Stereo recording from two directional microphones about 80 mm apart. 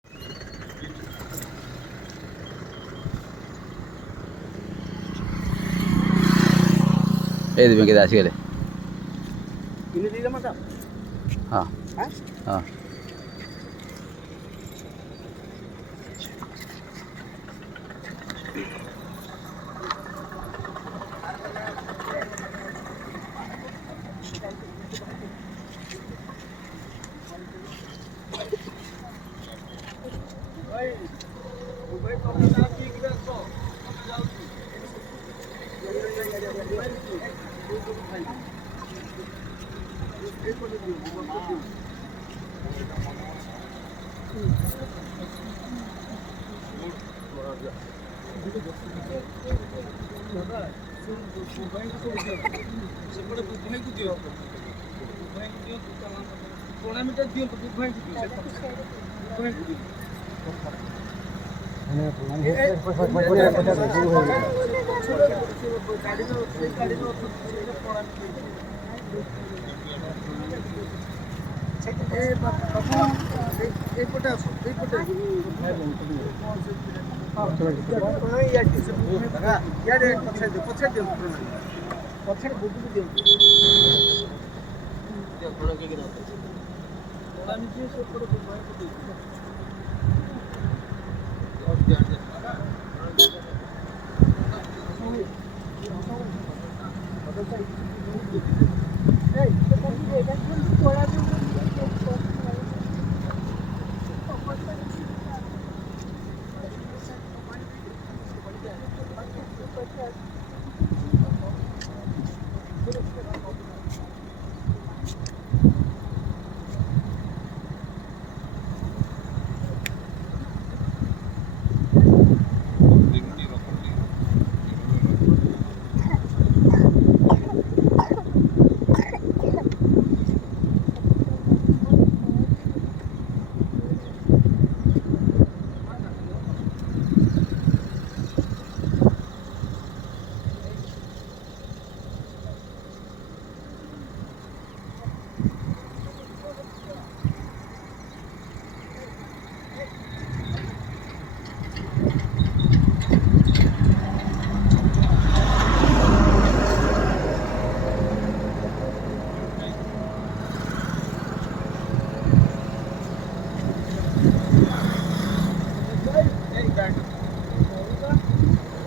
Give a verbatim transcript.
এই দিবেন কে আসি গেলে কিনে দিয়ে দাও মাথা হ্যাঁ হ্যাঁ হ্যাঁ প্রণামীটা দিও তো ভাই দিও ভাই দিও মানে প্রণামী পয়সা পয়সা পয়সা শুরু হয়ে গেল গাড়ি তো গাড়ি তো প্রণামী এই বাবু এই পটে আসো এই পটে প্রণামী ইয়ার কিছু ইয়ার এক পছাই দিও পছাই দিও প্রণামী পছাই বুদ্ধি দিও দিও প্রণামী কি না প্রণামী যে সব করে ভাই কত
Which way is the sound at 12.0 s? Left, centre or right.
Left.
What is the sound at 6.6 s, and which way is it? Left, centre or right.
Vehicle, right.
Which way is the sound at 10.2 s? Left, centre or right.
Centre.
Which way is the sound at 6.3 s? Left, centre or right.
Centre.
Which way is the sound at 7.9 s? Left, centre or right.
Right.